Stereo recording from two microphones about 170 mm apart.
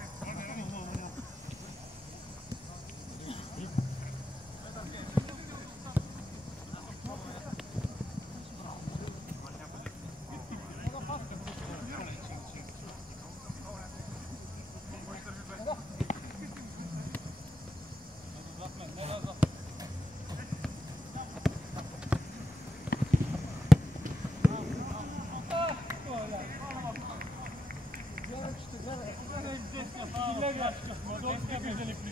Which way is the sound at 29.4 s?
25° right (ahead or behind).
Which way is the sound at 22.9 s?
60° left (ahead or behind).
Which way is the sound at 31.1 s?
50° right (ahead or behind).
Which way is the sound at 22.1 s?
5° right (ahead or behind).